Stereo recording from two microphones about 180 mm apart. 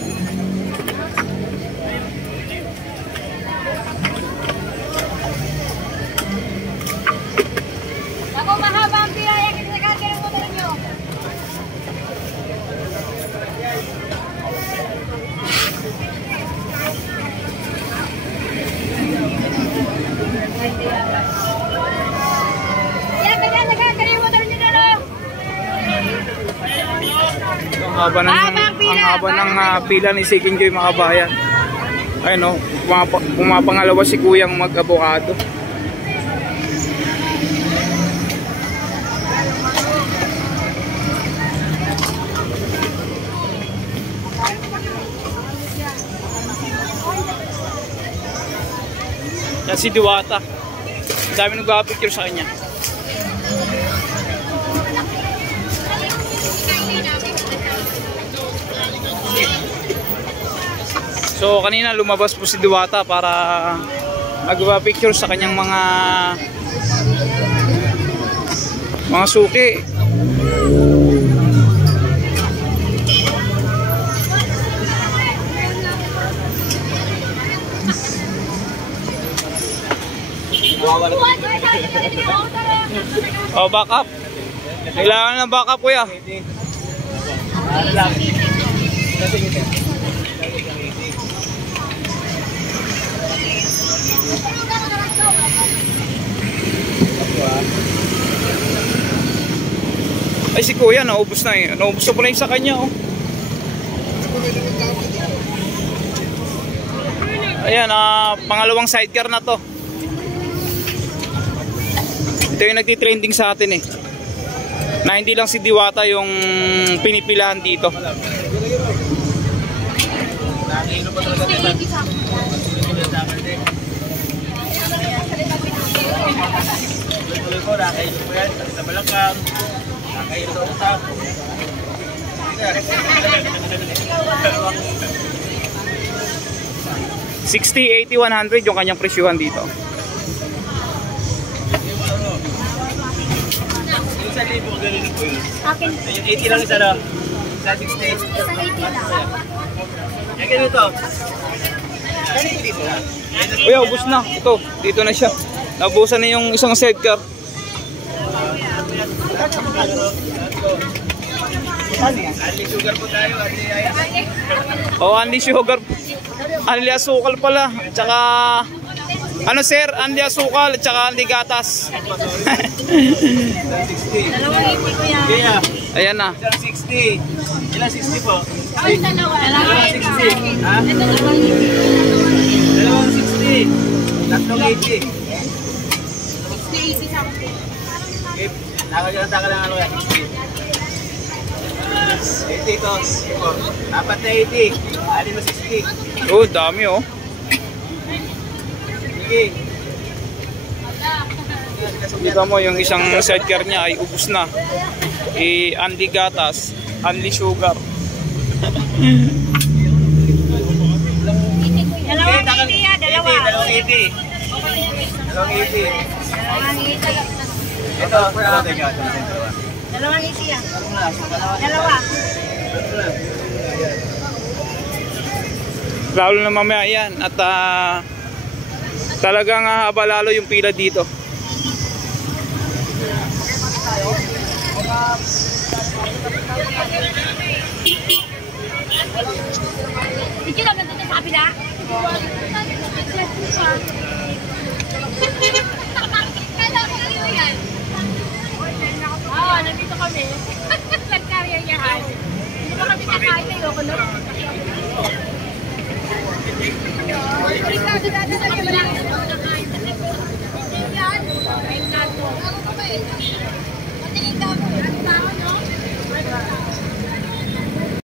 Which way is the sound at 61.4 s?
Centre (ahead or behind).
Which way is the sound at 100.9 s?
5° left (ahead or behind).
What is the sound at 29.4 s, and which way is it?
Speech, 10° left (ahead or behind).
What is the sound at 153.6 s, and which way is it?
Speech, 5° left (ahead or behind).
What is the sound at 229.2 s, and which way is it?
Speech, 10° left (ahead or behind).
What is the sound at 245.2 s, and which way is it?
Speech, 30° right (ahead or behind).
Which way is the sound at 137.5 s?
10° left (ahead or behind).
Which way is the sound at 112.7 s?
35° left (ahead or behind).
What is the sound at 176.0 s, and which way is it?
Speech, 5° right (ahead or behind).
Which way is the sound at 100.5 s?
5° left (ahead or behind).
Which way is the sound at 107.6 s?
5° left (ahead or behind).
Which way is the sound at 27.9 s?
5° left (ahead or behind).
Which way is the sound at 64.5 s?
20° left (ahead or behind).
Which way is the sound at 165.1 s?
5° right (ahead or behind).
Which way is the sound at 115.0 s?
30° left (ahead or behind).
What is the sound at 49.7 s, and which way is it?
Speech, centre (ahead or behind).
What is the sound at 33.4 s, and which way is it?
Speech, 10° left (ahead or behind).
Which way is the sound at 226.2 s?
5° left (ahead or behind).